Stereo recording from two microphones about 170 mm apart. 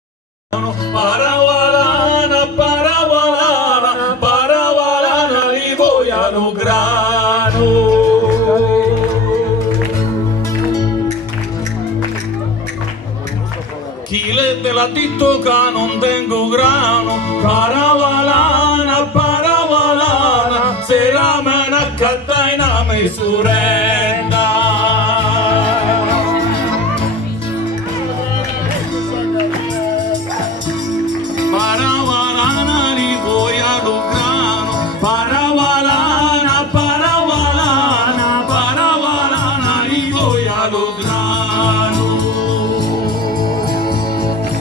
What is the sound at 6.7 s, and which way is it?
Music, 15° left (ahead or behind).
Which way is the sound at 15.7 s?
35° left (ahead or behind).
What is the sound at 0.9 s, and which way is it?
Music, 20° left (ahead or behind).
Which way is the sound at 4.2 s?
15° left (ahead or behind).